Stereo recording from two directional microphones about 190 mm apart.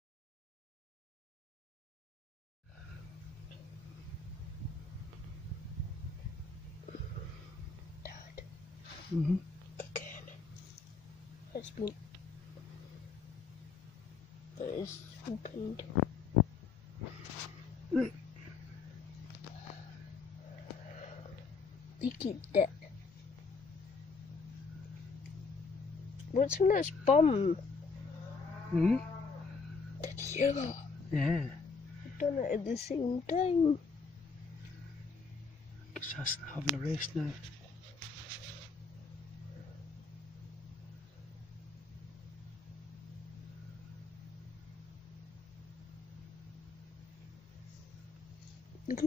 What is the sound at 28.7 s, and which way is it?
Speech, 5° left (ahead or behind).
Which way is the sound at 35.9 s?
Centre (ahead or behind).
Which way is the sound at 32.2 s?
40° left (ahead or behind).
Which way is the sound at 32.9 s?
35° left (ahead or behind).